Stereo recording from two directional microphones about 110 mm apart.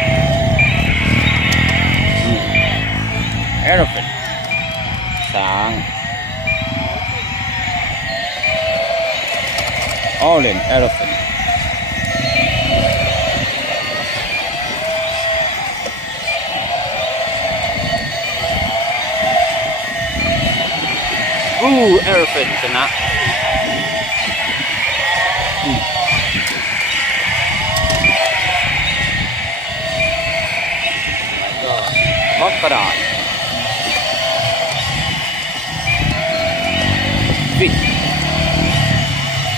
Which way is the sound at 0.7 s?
5° left (ahead or behind).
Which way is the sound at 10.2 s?
35° right (ahead or behind).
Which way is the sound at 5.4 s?
50° right (ahead or behind).